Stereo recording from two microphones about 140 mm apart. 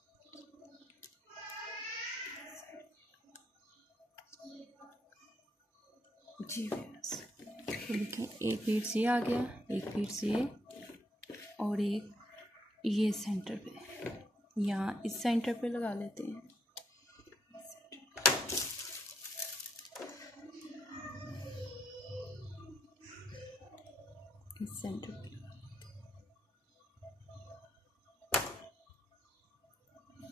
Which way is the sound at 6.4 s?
20° left (ahead or behind).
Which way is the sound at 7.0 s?
Centre (ahead or behind).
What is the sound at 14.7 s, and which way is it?
A woman's voice, 5° right (ahead or behind).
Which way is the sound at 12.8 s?
Centre (ahead or behind).